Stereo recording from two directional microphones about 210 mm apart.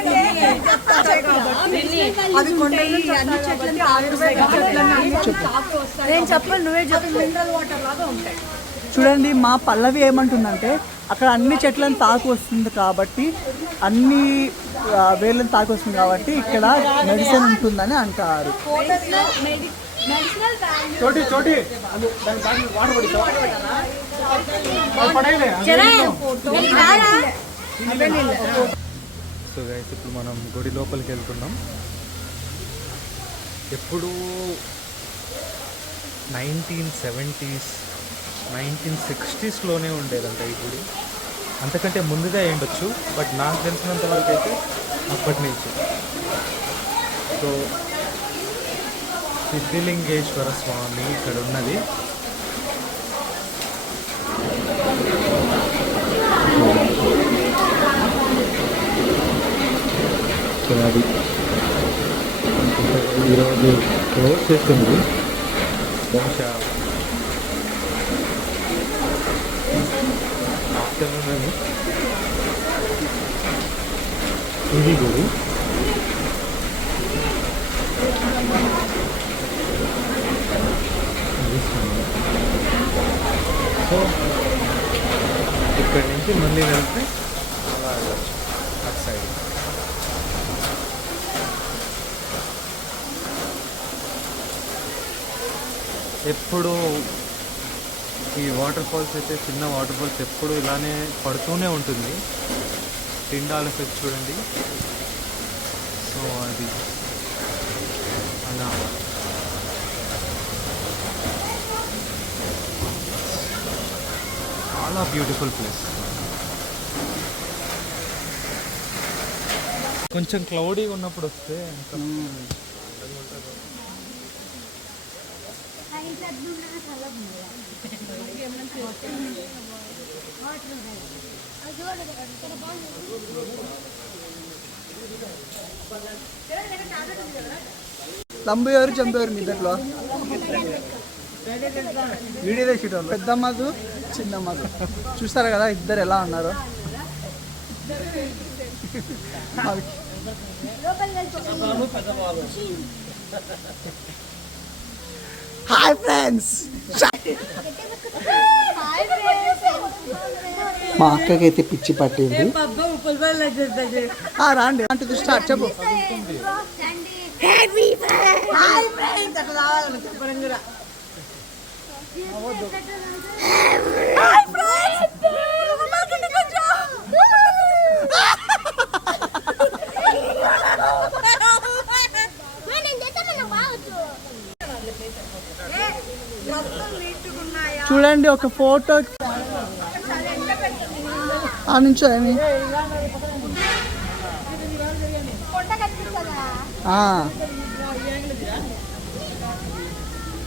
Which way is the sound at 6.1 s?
15° left (ahead or behind).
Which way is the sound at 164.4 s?
Centre (ahead or behind).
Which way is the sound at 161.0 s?
Centre (ahead or behind).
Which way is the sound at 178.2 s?
5° right (ahead or behind).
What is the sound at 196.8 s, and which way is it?
Speech, 5° right (ahead or behind).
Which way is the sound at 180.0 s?
25° left (ahead or behind).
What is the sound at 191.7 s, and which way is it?
A woman's voice, 20° right (ahead or behind).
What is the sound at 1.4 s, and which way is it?
Chatter, 30° left (ahead or behind).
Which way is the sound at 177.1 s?
50° right (ahead or behind).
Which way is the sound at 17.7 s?
15° left (ahead or behind).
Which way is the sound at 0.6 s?
45° left (ahead or behind).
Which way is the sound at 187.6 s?
10° left (ahead or behind).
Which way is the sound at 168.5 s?
15° left (ahead or behind).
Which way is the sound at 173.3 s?
50° right (ahead or behind).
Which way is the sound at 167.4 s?
40° right (ahead or behind).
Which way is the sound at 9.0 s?
10° left (ahead or behind).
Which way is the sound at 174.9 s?
30° right (ahead or behind).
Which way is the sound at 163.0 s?
15° left (ahead or behind).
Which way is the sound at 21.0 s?
Centre (ahead or behind).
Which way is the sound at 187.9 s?
5° right (ahead or behind).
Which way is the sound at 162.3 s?
50° left (ahead or behind).